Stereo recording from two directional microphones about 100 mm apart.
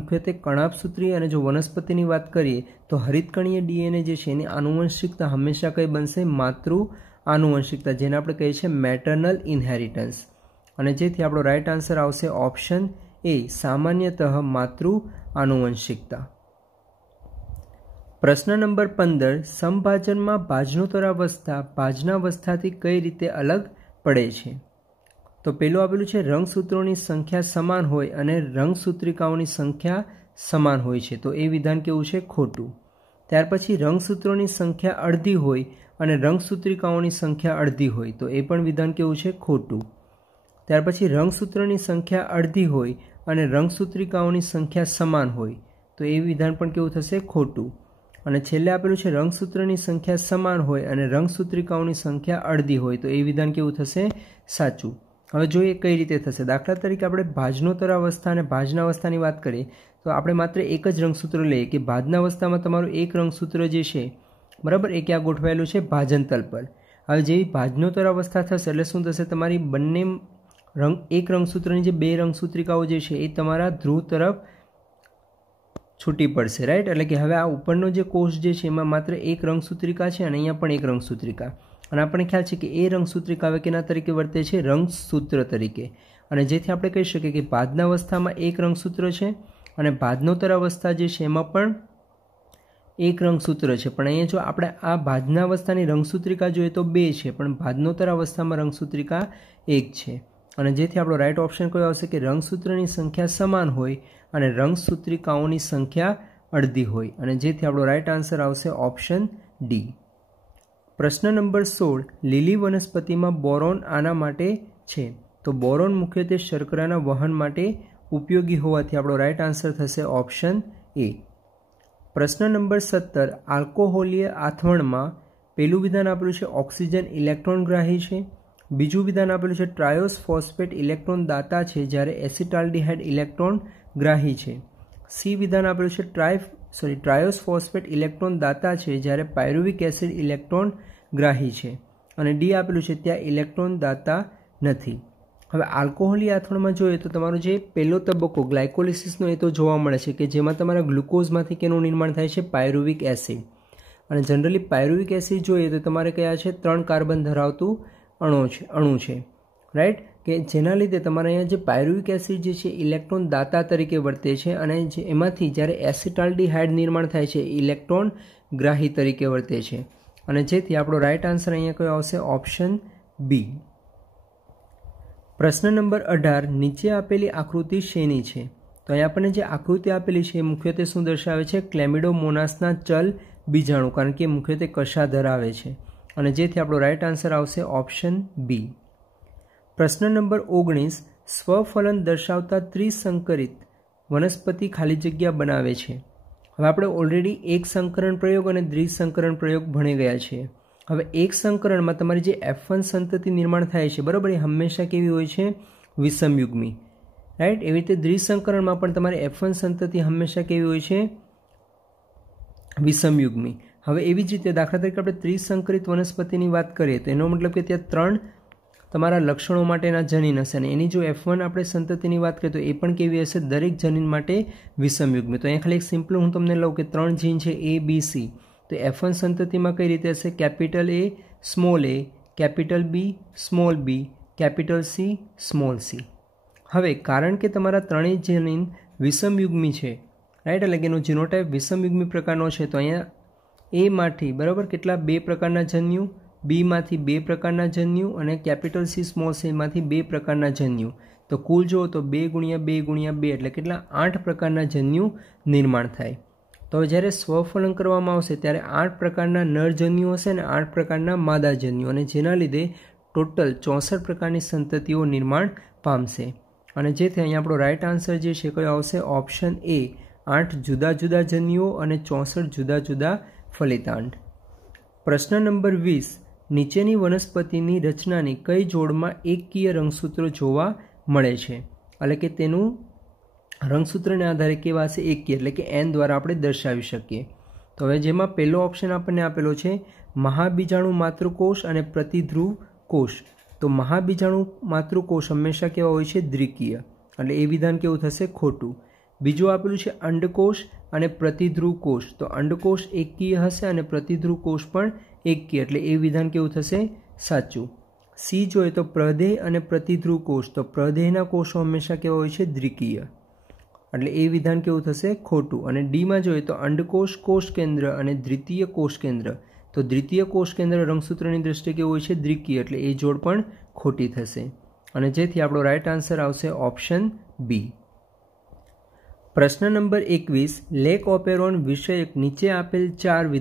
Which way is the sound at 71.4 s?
5° right (ahead or behind).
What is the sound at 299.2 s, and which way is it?
Speech, 10° right (ahead or behind).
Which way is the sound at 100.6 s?
20° right (ahead or behind).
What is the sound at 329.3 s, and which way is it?
Speech, 20° right (ahead or behind).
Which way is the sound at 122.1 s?
25° right (ahead or behind).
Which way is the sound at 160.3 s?
30° right (ahead or behind).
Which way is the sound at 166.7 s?
10° right (ahead or behind).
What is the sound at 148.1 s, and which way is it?
Speech, 15° right (ahead or behind).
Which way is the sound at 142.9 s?
20° right (ahead or behind).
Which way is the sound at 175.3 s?
20° right (ahead or behind).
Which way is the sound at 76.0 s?
5° right (ahead or behind).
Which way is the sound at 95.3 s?
10° right (ahead or behind).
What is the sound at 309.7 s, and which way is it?
Speech, 25° right (ahead or behind).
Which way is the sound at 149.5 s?
5° right (ahead or behind).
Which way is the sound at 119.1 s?
30° right (ahead or behind).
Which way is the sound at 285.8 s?
15° right (ahead or behind).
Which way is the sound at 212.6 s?
15° right (ahead or behind).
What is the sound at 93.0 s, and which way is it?
Speech, 10° right (ahead or behind).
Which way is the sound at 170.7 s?
15° right (ahead or behind).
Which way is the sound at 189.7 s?
25° right (ahead or behind).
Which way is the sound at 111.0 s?
20° right (ahead or behind).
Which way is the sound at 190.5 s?
25° right (ahead or behind).